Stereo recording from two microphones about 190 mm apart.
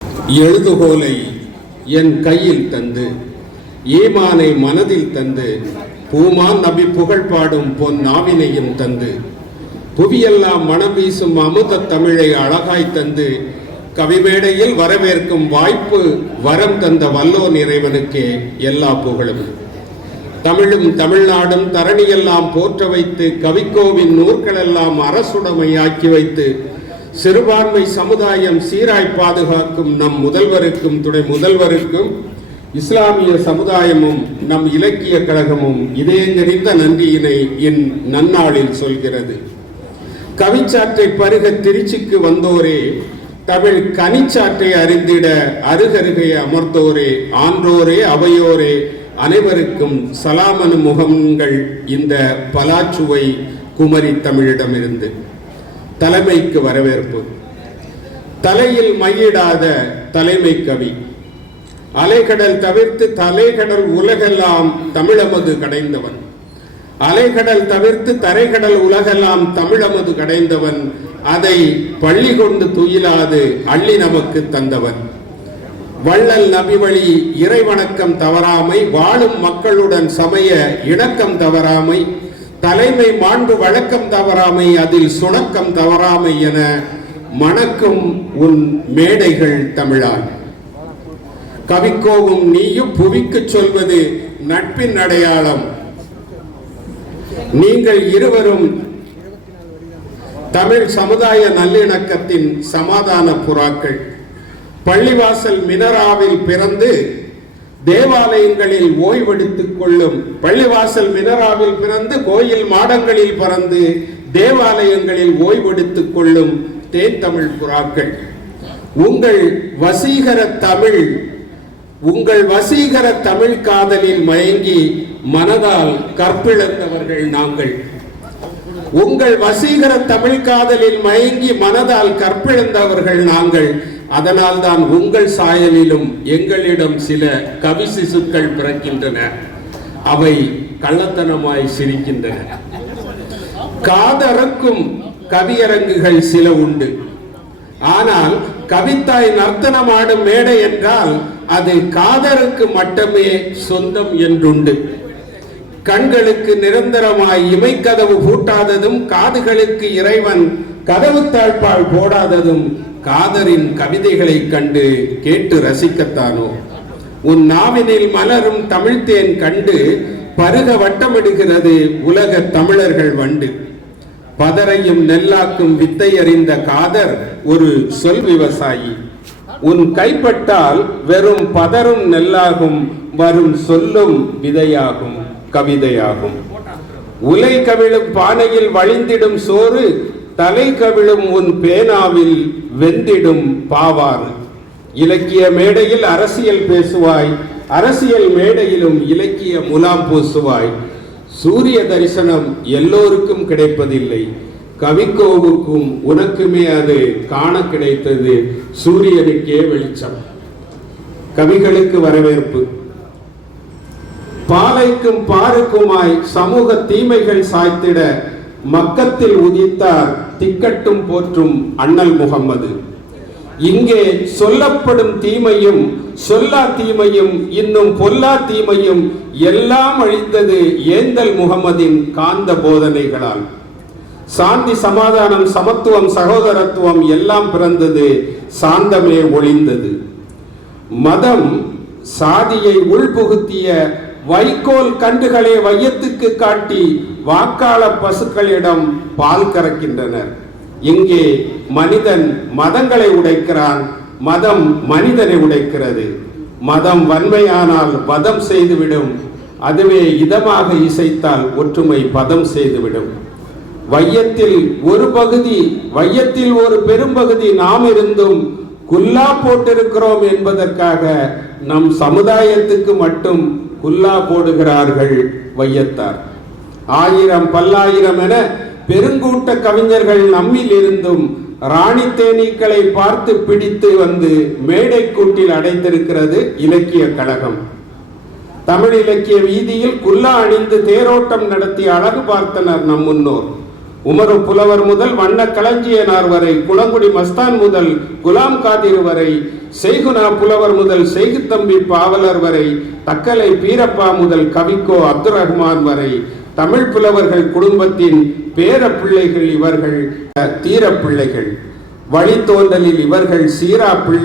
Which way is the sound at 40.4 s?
50° left (ahead or behind).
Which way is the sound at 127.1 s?
45° left (ahead or behind).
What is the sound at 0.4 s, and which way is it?
A man's voice, 45° left (ahead or behind).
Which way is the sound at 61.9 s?
50° left (ahead or behind).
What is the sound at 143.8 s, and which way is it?
A man's voice, 50° left (ahead or behind).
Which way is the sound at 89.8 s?
50° left (ahead or behind).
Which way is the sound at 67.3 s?
50° left (ahead or behind).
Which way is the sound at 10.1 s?
50° left (ahead or behind).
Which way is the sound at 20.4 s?
50° left (ahead or behind).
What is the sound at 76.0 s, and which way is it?
A man's voice, 50° left (ahead or behind).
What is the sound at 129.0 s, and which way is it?
A man's voice, 50° left (ahead or behind).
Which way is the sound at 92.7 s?
50° left (ahead or behind).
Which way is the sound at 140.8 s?
55° left (ahead or behind).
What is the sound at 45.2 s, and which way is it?
A man's voice, 50° left (ahead or behind).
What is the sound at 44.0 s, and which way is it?
A man's voice, 50° left (ahead or behind).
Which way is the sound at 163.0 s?
50° left (ahead or behind).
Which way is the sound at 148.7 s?
55° left (ahead or behind).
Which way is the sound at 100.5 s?
50° left (ahead or behind).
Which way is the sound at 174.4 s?
55° left (ahead or behind).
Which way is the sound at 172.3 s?
55° left (ahead or behind).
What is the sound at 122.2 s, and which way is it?
A man's voice, 50° left (ahead or behind).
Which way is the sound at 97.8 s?
50° left (ahead or behind).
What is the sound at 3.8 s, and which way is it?
A man's voice, 50° left (ahead or behind).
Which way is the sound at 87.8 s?
50° left (ahead or behind).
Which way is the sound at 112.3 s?
50° left (ahead or behind).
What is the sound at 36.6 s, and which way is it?
A man's voice, 50° left (ahead or behind).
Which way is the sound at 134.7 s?
50° left (ahead or behind).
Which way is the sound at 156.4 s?
55° left (ahead or behind).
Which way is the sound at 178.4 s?
30° left (ahead or behind).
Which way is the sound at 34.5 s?
50° left (ahead or behind).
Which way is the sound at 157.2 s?
55° left (ahead or behind).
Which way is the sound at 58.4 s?
50° left (ahead or behind).